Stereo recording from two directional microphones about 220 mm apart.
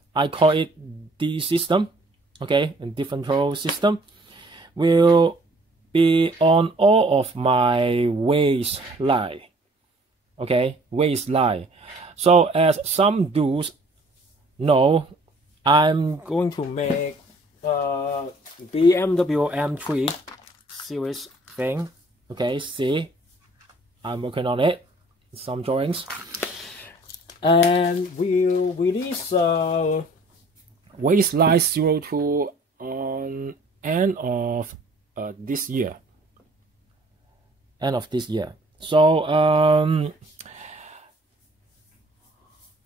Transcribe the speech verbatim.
I call it D system, okay, and different pro system will be on all of my waistline, okay, waistline. So as some dudes know, I'm going to make uh, B M W M three series thing, okay, see, I'm working on it, some drawings, and we'll release uh, waistline zero two on end of uh, this year, end of this year. So um,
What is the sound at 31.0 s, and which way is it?
Speech, 40° right (ahead or behind).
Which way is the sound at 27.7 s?
30° left (ahead or behind).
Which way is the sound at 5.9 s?
25° right (ahead or behind).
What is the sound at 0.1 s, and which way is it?
Speech, 20° right (ahead or behind).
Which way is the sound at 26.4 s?
5° left (ahead or behind).